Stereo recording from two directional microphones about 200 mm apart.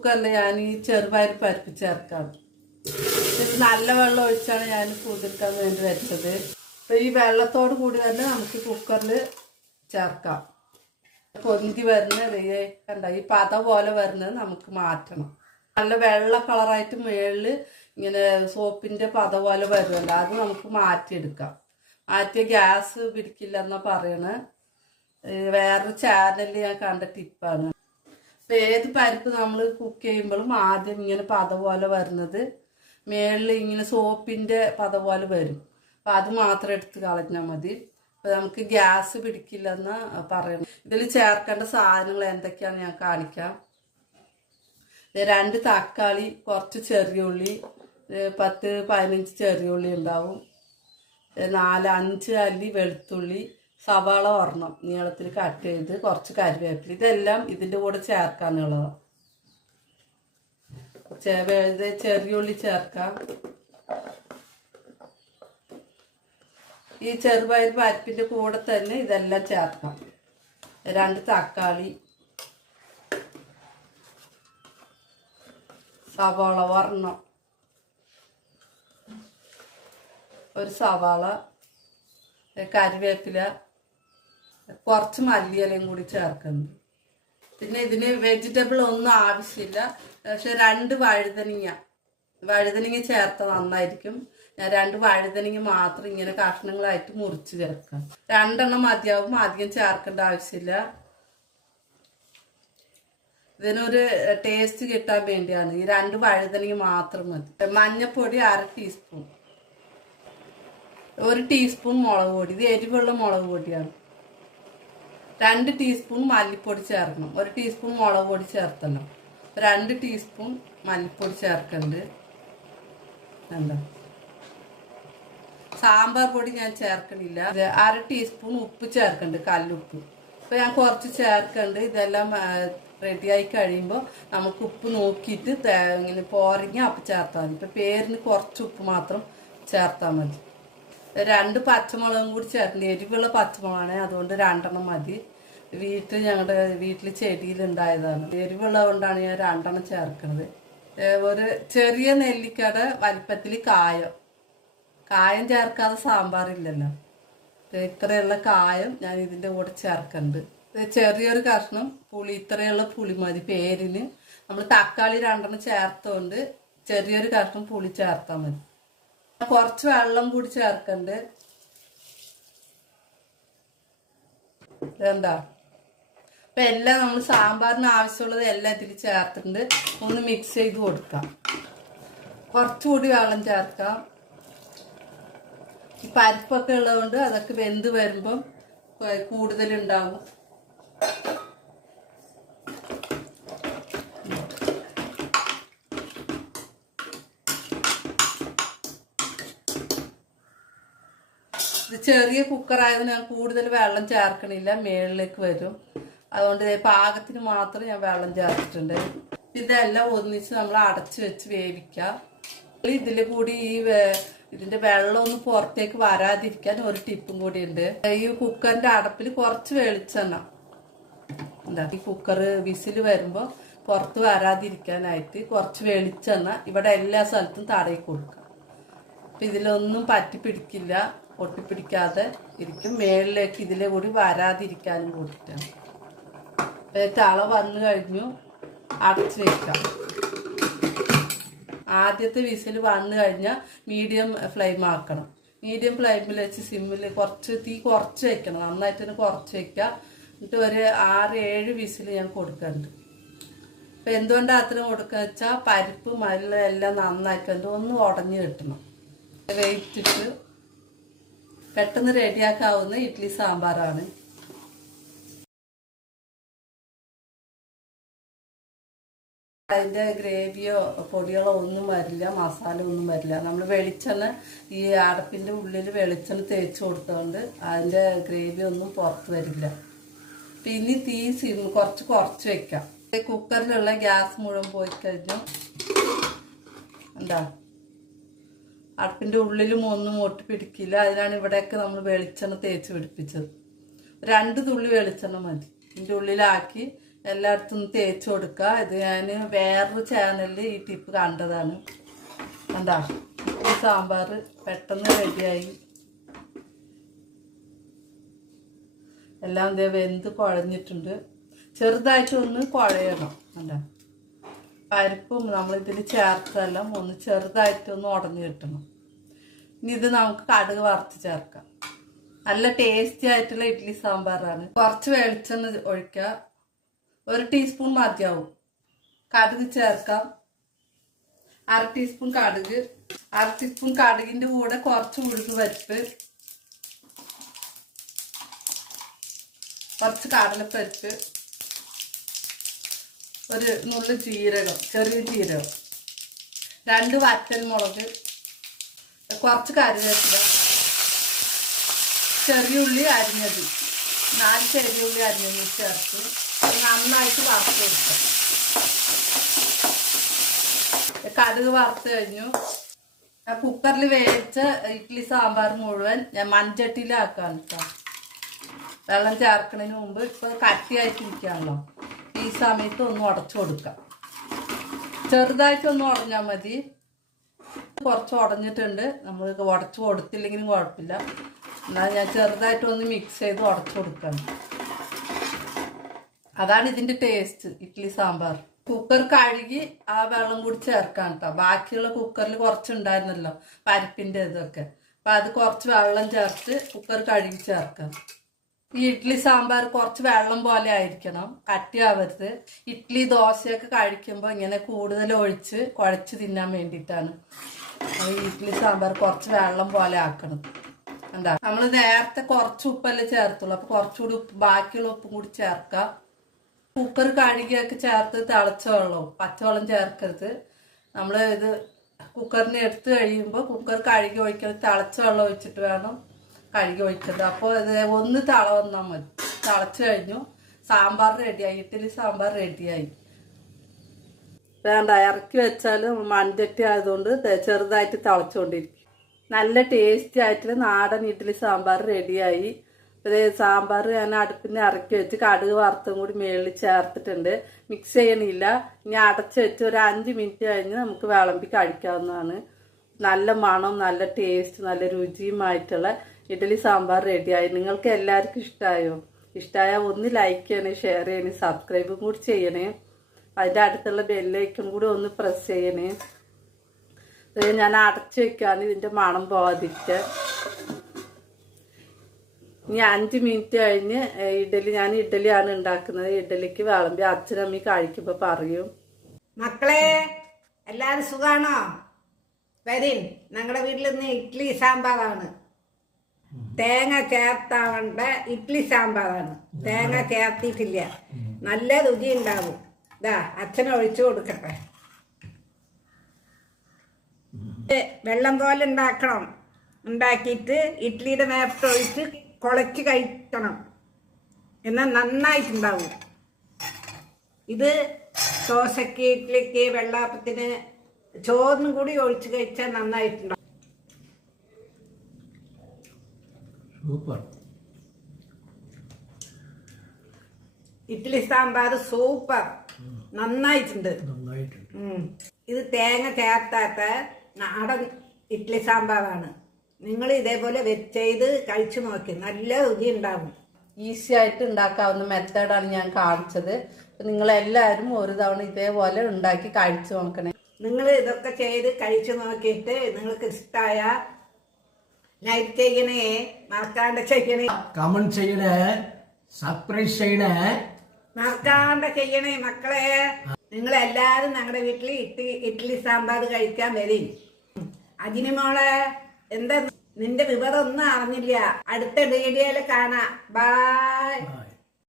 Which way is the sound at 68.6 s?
40° left (ahead or behind).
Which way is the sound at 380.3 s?
45° left (ahead or behind).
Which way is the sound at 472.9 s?
10° left (ahead or behind).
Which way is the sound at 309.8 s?
30° left (ahead or behind).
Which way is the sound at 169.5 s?
50° left (ahead or behind).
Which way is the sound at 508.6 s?
5° left (ahead or behind).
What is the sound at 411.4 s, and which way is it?
A woman's voice, 45° left (ahead or behind).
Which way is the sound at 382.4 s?
45° left (ahead or behind).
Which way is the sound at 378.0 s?
40° left (ahead or behind).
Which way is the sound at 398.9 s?
40° left (ahead or behind).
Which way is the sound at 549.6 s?
20° right (ahead or behind).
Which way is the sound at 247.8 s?
45° left (ahead or behind).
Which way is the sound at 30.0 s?
30° left (ahead or behind).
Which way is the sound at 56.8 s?
40° left (ahead or behind).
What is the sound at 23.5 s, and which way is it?
Speech, 40° left (ahead or behind).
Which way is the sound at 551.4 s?
15° left (ahead or behind).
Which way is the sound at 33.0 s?
40° left (ahead or behind).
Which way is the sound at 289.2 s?
40° left (ahead or behind).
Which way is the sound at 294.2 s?
40° left (ahead or behind).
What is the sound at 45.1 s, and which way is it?
Speech, 35° left (ahead or behind).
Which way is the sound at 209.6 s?
55° left (ahead or behind).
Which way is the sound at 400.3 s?
40° left (ahead or behind).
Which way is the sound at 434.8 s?
10° left (ahead or behind).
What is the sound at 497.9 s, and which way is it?
Speech, 5° left (ahead or behind).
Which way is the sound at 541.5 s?
10° left (ahead or behind).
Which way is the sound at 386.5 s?
45° left (ahead or behind).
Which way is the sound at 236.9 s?
35° left (ahead or behind).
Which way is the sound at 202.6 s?
40° left (ahead or behind).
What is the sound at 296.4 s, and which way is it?
Speech, 45° left (ahead or behind).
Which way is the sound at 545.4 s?
15° left (ahead or behind).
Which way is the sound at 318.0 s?
40° left (ahead or behind).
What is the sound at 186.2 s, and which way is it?
Speech, 40° left (ahead or behind).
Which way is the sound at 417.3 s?
45° left (ahead or behind).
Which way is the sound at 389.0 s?
45° left (ahead or behind).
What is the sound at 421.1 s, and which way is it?
A woman's voice, 45° left (ahead or behind).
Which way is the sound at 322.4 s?
40° left (ahead or behind).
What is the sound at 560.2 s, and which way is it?
A woman's voice, 15° left (ahead or behind).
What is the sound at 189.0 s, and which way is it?
Speech, 50° left (ahead or behind).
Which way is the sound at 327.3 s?
45° left (ahead or behind).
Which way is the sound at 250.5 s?
50° left (ahead or behind).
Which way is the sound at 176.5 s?
45° left (ahead or behind).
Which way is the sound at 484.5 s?
Centre (ahead or behind).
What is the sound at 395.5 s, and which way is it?
A woman's voice, 45° left (ahead or behind).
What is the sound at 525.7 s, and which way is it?
Speech, 10° left (ahead or behind).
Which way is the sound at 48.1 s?
40° left (ahead or behind).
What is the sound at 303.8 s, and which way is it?
Speech, 35° left (ahead or behind).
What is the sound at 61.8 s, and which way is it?
Speech, 35° left (ahead or behind).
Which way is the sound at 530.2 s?
10° left (ahead or behind).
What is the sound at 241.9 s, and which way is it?
Speech, 45° left (ahead or behind).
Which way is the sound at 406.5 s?
40° left (ahead or behind).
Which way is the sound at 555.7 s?
10° left (ahead or behind).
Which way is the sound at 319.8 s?
40° left (ahead or behind).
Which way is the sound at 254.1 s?
50° left (ahead or behind).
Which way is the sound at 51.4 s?
40° left (ahead or behind).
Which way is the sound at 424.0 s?
45° left (ahead or behind).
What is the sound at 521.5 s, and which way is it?
Speech, 10° left (ahead or behind).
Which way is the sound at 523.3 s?
10° left (ahead or behind).